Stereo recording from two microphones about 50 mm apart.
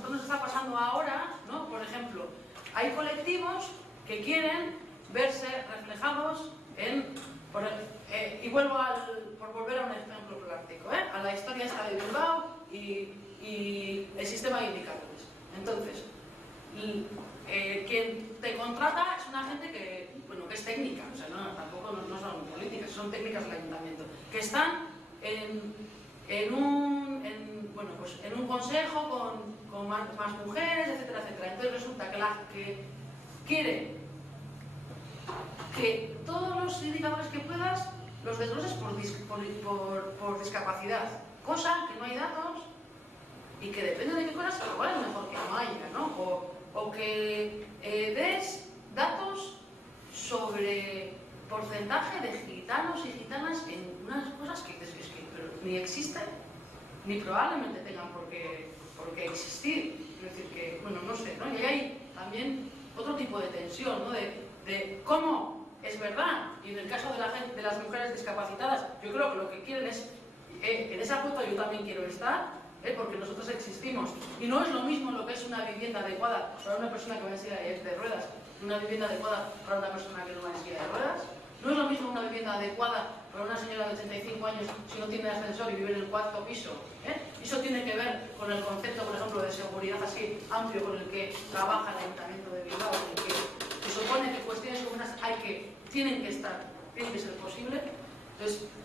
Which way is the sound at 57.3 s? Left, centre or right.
Centre.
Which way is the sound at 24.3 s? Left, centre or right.
Centre.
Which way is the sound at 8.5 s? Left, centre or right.
Centre.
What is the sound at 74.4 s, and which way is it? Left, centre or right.
Speech, centre.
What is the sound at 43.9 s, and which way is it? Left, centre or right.
A woman's voice, right.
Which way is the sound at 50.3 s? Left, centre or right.
Centre.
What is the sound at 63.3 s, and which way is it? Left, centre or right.
A woman's voice, centre.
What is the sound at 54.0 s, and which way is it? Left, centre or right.
A woman's voice, centre.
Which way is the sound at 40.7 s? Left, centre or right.
Right.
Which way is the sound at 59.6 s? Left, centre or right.
Centre.